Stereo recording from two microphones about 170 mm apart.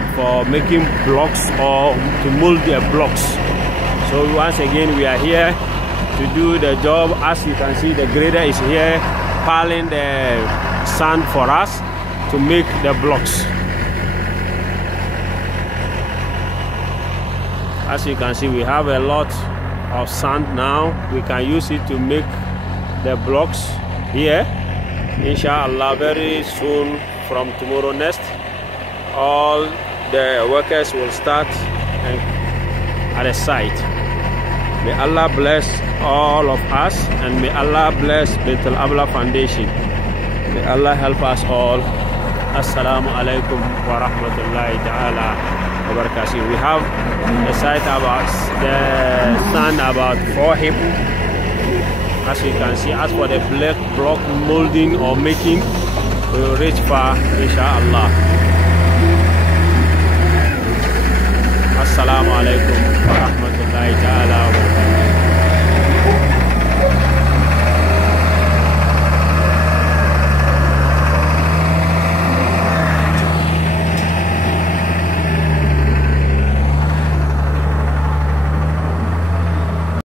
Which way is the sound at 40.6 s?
15° right (ahead or behind).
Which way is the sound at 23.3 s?
Centre (ahead or behind).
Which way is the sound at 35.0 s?
Centre (ahead or behind).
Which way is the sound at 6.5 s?
5° right (ahead or behind).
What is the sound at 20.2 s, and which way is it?
Speech, centre (ahead or behind).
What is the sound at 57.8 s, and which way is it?
Speech, 55° right (ahead or behind).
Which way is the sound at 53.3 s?
Centre (ahead or behind).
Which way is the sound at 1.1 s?
10° right (ahead or behind).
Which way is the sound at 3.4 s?
45° right (ahead or behind).